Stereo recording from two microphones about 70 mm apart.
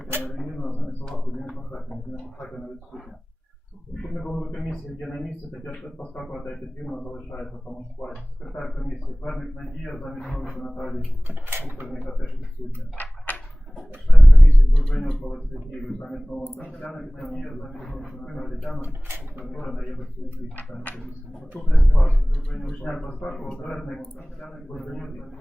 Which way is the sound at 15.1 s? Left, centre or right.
Centre.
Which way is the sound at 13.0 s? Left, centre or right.
Left.